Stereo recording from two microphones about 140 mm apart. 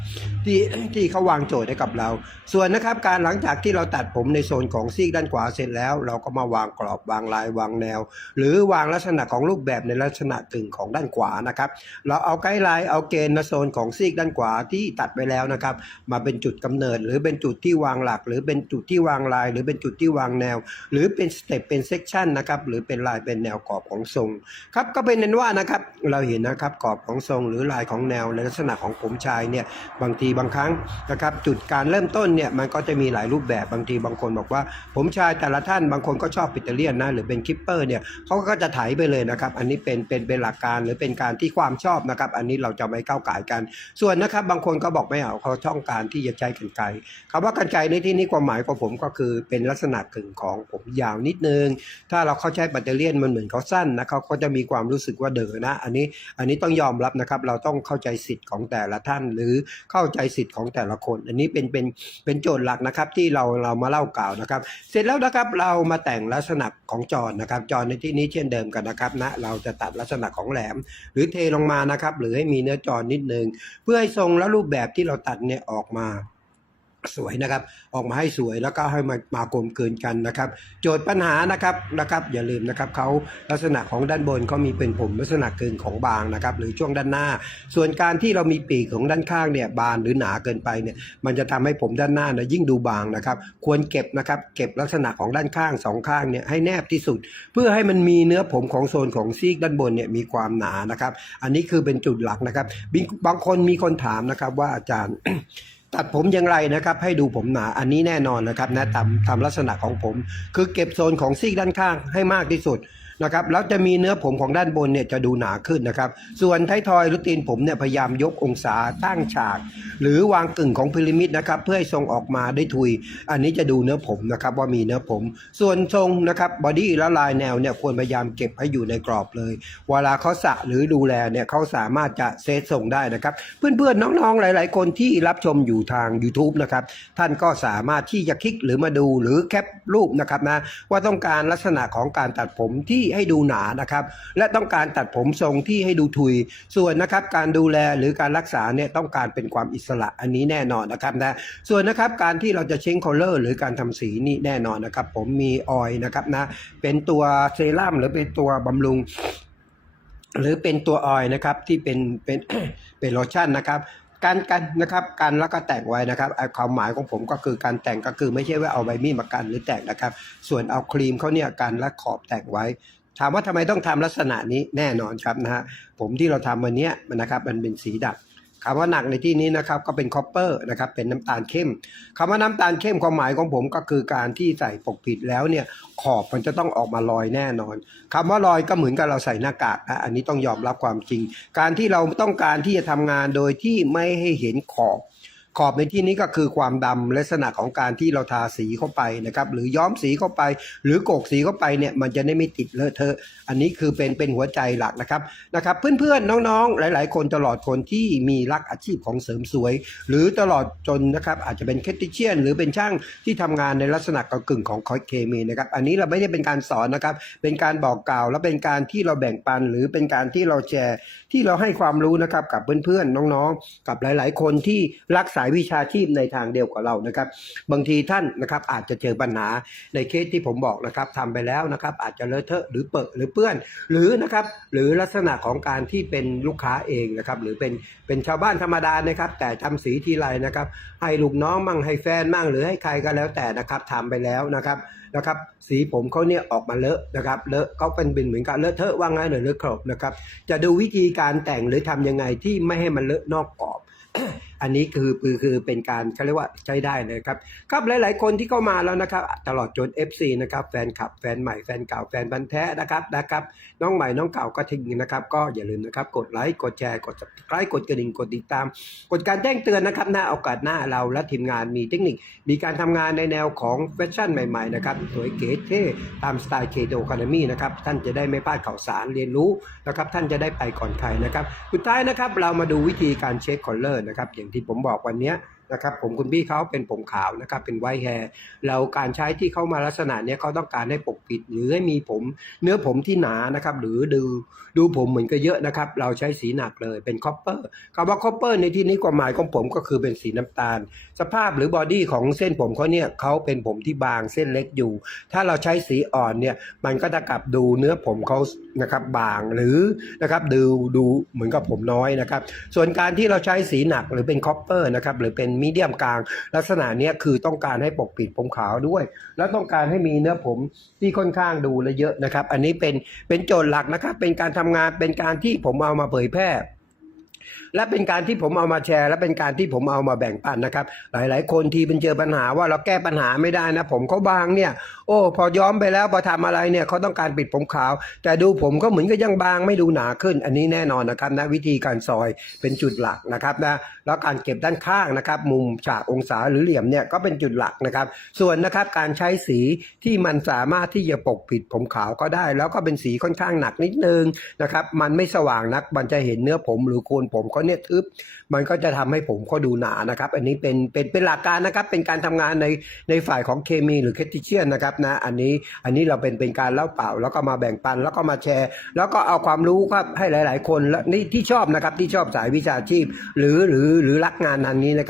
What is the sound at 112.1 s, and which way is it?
Speech, 10° left (ahead or behind).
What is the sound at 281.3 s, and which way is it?
A man's voice, 15° left (ahead or behind).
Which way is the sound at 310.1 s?
5° left (ahead or behind).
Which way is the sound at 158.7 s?
Centre (ahead or behind).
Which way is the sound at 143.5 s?
Centre (ahead or behind).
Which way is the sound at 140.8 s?
Centre (ahead or behind).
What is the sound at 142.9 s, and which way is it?
Speech, 10° left (ahead or behind).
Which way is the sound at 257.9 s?
15° left (ahead or behind).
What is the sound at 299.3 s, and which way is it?
A man's voice, centre (ahead or behind).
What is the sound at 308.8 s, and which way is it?
Speech, 15° left (ahead or behind).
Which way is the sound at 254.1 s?
25° left (ahead or behind).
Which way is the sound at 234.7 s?
15° left (ahead or behind).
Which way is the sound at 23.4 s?
Centre (ahead or behind).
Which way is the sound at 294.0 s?
10° left (ahead or behind).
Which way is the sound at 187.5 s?
5° left (ahead or behind).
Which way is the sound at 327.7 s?
15° left (ahead or behind).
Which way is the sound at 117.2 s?
Centre (ahead or behind).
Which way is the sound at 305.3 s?
Centre (ahead or behind).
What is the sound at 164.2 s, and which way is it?
A man's voice, 5° left (ahead or behind).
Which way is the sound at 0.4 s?
10° left (ahead or behind).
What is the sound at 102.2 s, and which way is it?
Speech, centre (ahead or behind).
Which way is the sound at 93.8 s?
10° right (ahead or behind).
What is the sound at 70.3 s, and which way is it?
Speech, centre (ahead or behind).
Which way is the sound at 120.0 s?
Centre (ahead or behind).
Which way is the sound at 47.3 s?
Centre (ahead or behind).